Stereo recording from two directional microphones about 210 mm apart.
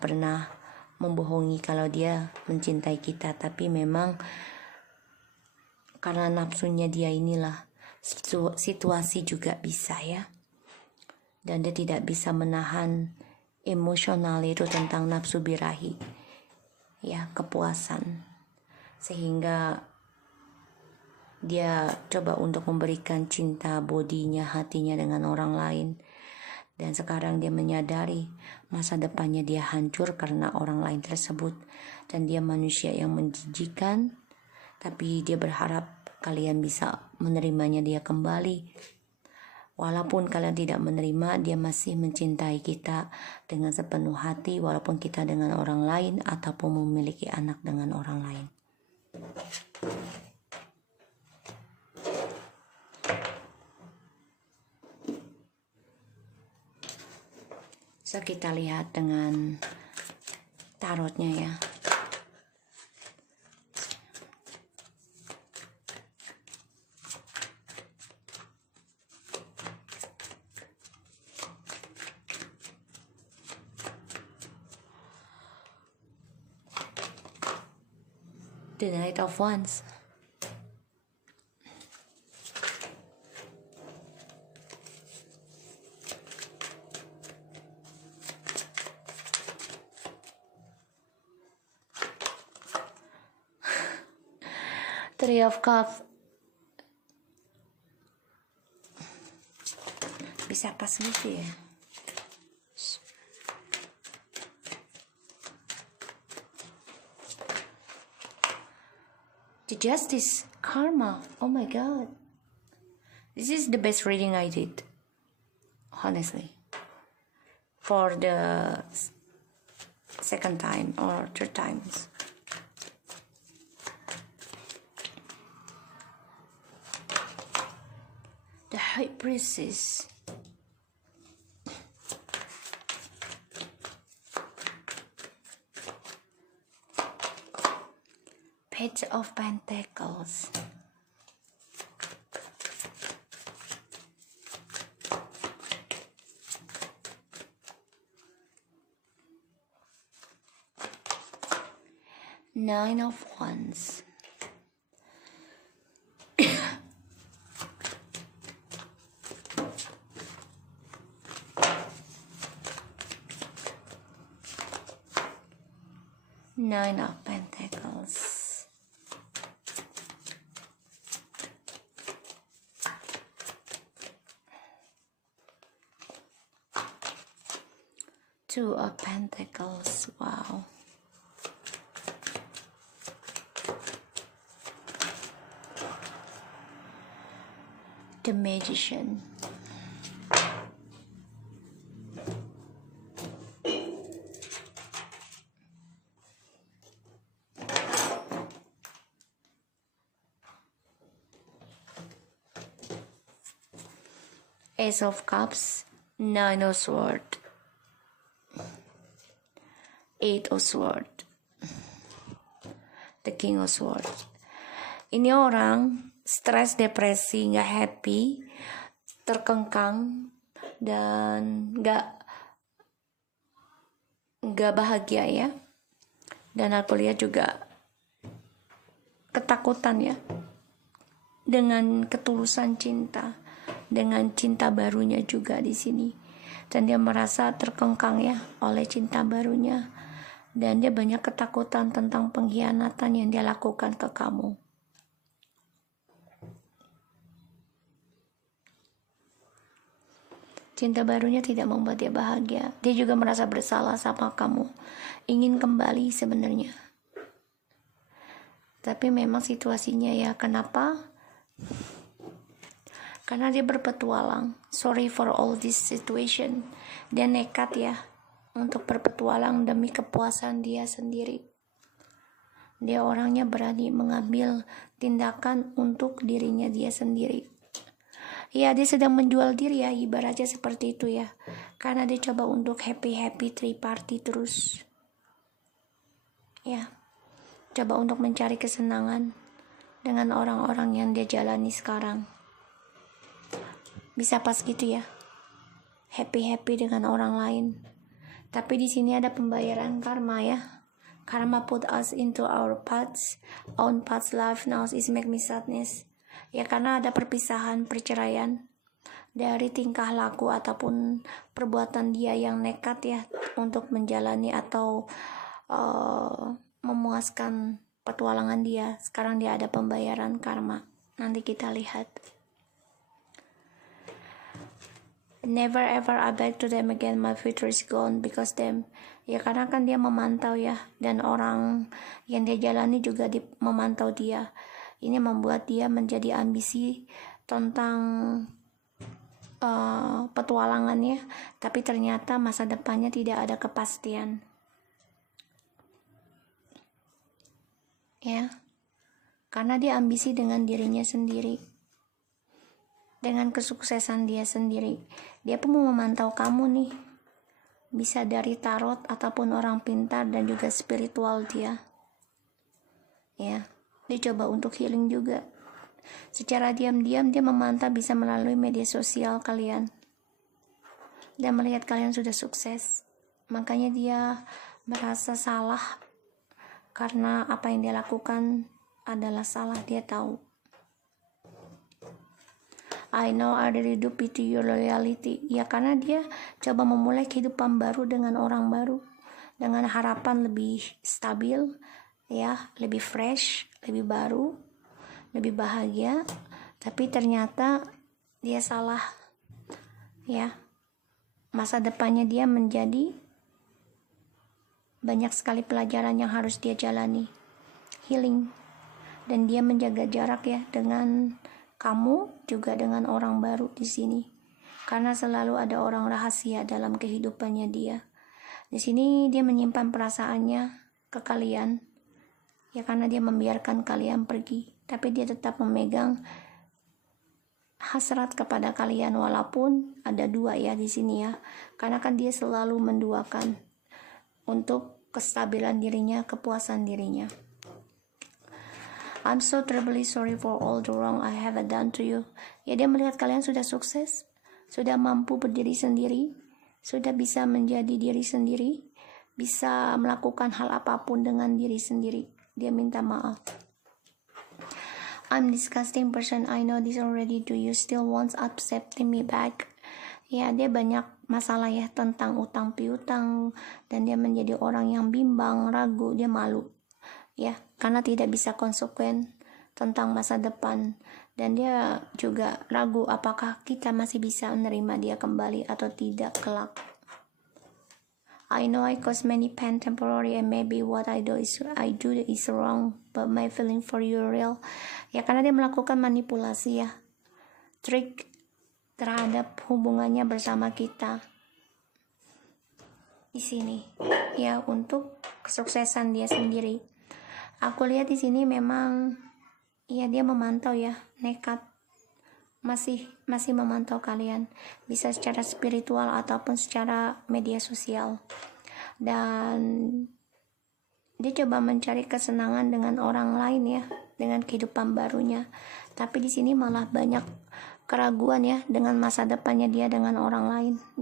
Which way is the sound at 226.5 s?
50° right (ahead or behind).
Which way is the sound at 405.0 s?
50° right (ahead or behind).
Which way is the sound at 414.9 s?
50° right (ahead or behind).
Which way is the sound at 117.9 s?
55° right (ahead or behind).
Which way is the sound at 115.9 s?
55° right (ahead or behind).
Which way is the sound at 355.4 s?
50° right (ahead or behind).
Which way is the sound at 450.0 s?
50° right (ahead or behind).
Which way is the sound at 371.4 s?
50° right (ahead or behind).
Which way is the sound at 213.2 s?
55° right (ahead or behind).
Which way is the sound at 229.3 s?
55° right (ahead or behind).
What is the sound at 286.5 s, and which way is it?
Whispering, 55° right (ahead or behind).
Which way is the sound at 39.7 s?
50° right (ahead or behind).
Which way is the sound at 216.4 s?
50° right (ahead or behind).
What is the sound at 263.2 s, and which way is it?
A woman's voice, 55° right (ahead or behind).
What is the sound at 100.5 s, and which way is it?
Speech, 45° right (ahead or behind).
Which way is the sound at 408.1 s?
50° right (ahead or behind).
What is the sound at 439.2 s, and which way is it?
A woman's voice, 50° right (ahead or behind).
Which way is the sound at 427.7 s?
50° right (ahead or behind).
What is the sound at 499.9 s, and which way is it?
A woman's voice, 45° right (ahead or behind).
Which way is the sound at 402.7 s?
50° right (ahead or behind).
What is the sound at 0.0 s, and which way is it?
A woman's voice, 50° right (ahead or behind).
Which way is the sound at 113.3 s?
55° right (ahead or behind).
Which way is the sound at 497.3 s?
50° right (ahead or behind).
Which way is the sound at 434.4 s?
50° right (ahead or behind).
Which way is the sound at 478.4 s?
50° right (ahead or behind).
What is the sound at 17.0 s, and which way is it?
A woman's voice, 45° right (ahead or behind).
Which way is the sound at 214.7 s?
55° right (ahead or behind).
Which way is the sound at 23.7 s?
50° right (ahead or behind).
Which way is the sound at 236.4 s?
50° right (ahead or behind).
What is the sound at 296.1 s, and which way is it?
A woman's voice, 55° right (ahead or behind).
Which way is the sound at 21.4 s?
50° right (ahead or behind).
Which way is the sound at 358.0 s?
50° right (ahead or behind).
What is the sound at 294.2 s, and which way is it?
A woman's voice, 55° right (ahead or behind).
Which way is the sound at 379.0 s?
50° right (ahead or behind).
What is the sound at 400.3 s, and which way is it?
Speech, 50° right (ahead or behind).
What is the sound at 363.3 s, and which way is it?
A woman's voice, 50° right (ahead or behind).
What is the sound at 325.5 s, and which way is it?
A woman's voice, 50° right (ahead or behind).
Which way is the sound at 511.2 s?
50° right (ahead or behind).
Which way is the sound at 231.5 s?
55° right (ahead or behind).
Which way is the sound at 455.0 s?
50° right (ahead or behind).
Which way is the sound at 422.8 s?
50° right (ahead or behind).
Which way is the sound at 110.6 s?
55° right (ahead or behind).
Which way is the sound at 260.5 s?
55° right (ahead or behind).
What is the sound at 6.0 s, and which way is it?
A woman's voice, 50° right (ahead or behind).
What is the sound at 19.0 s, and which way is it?
A woman's voice, 50° right (ahead or behind).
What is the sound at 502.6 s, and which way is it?
A woman's voice, 50° right (ahead or behind).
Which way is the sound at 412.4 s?
50° right (ahead or behind).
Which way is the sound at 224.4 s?
45° right (ahead or behind).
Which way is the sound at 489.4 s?
50° right (ahead or behind).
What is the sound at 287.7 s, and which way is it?
A woman's voice, 50° right (ahead or behind).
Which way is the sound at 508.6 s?
45° right (ahead or behind).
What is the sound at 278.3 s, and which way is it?
A woman's voice, 55° right (ahead or behind).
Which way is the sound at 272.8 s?
50° right (ahead or behind).